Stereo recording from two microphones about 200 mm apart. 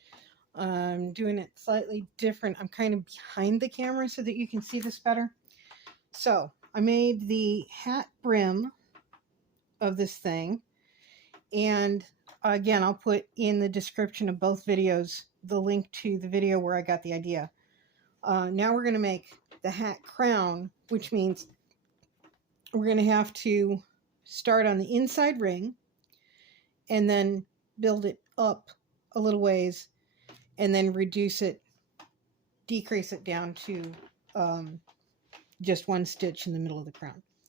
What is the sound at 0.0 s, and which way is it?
Speech, 55° right (ahead or behind).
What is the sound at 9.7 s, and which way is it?
Speech, 50° right (ahead or behind).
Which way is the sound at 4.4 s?
25° right (ahead or behind).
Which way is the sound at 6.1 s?
60° right (ahead or behind).